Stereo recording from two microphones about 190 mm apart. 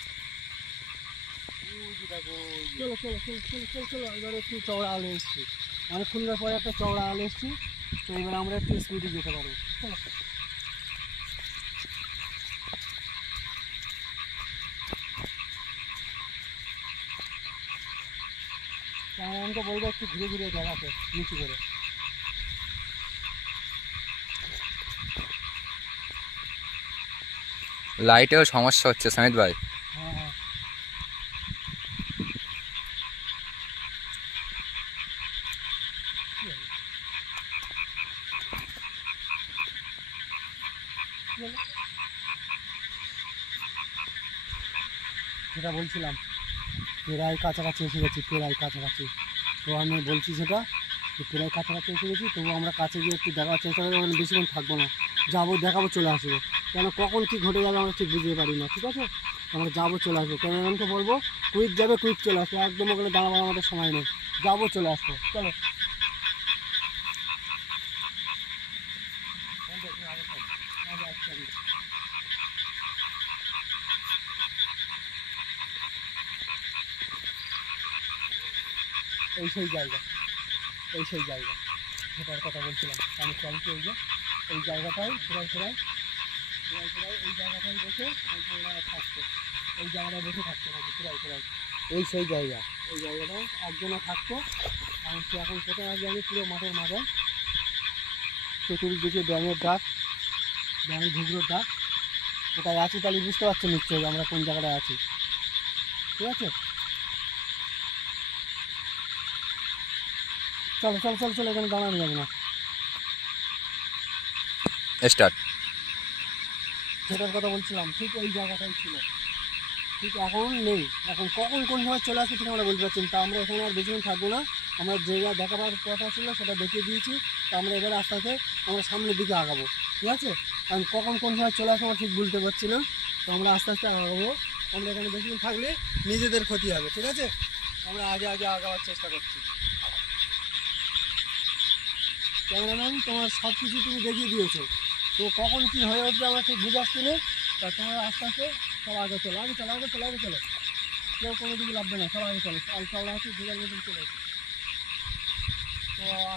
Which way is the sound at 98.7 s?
5° left (ahead or behind).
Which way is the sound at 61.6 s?
25° right (ahead or behind).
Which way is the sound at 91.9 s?
30° left (ahead or behind).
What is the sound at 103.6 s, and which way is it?
Speech, 5° right (ahead or behind).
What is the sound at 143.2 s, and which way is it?
Speech, 10° right (ahead or behind).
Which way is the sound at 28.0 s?
5° right (ahead or behind).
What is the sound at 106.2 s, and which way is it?
Speech, 5° right (ahead or behind).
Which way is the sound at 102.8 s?
5° right (ahead or behind).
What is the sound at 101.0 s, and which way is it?
Frog, 5° right (ahead or behind).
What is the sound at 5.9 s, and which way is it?
Speech, 5° right (ahead or behind).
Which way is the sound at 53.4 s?
20° right (ahead or behind).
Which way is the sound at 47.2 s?
20° right (ahead or behind).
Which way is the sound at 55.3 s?
20° right (ahead or behind).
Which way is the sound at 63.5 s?
25° right (ahead or behind).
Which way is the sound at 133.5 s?
55° right (ahead or behind).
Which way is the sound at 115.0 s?
Centre (ahead or behind).